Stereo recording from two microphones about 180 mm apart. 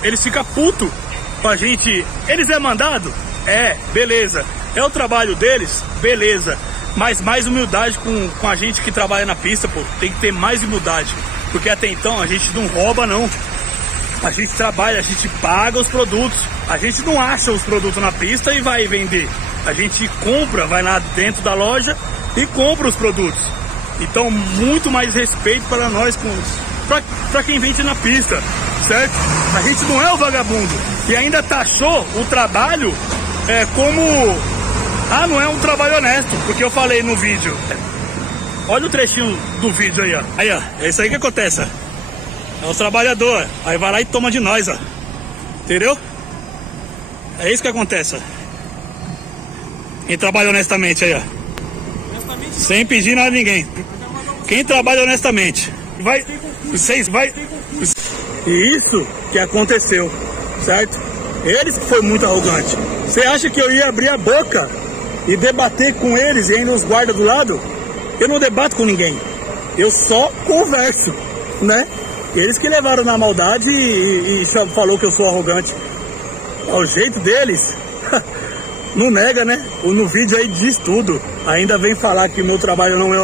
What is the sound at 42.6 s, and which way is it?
Speech, centre (ahead or behind).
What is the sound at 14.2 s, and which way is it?
Speech, 10° left (ahead or behind).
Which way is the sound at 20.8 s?
10° left (ahead or behind).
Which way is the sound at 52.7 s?
Centre (ahead or behind).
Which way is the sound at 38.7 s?
10° left (ahead or behind).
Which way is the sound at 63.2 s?
Centre (ahead or behind).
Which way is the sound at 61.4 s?
15° left (ahead or behind).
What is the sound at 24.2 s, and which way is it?
Speech, 10° left (ahead or behind).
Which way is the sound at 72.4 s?
15° left (ahead or behind).